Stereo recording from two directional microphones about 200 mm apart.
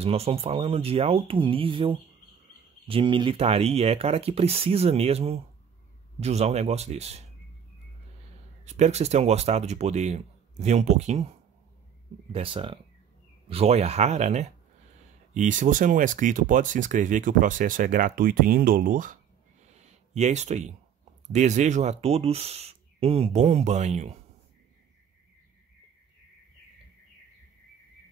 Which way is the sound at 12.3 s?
25° right (ahead or behind).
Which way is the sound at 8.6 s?
35° right (ahead or behind).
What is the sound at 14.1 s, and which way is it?
Speech, 35° right (ahead or behind).